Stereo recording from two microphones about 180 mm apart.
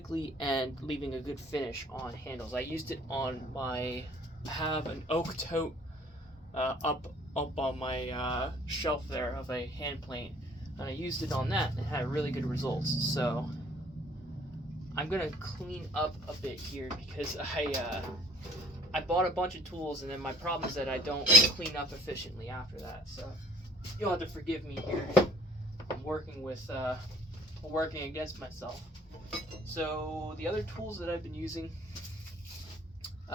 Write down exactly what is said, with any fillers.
and leaving a good finish on handles. I used it on my, I have an oak tote uh, up up on my uh, shelf there of a hand plane, and I used it on that and had really good results. So I'm gonna clean up a bit here because I uh, I bought a bunch of tools, and then my problem is that I don't clean up efficiently after that. So you'll have to forgive me here. I'm working with uh, working against myself. So the other tools that I've been using,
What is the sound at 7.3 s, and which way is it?
Speech, 30° left (ahead or behind).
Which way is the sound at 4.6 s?
30° left (ahead or behind).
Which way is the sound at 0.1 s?
25° left (ahead or behind).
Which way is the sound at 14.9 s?
10° left (ahead or behind).